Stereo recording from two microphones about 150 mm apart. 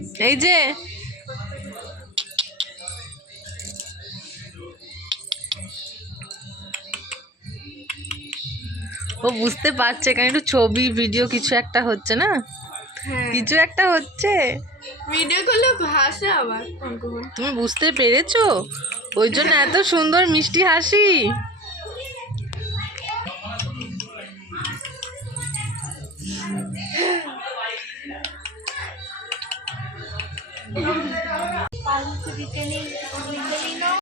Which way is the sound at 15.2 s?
90° left.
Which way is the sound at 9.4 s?
15° right (ahead or behind).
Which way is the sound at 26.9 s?
40° right (ahead or behind).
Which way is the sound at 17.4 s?
25° right (ahead or behind).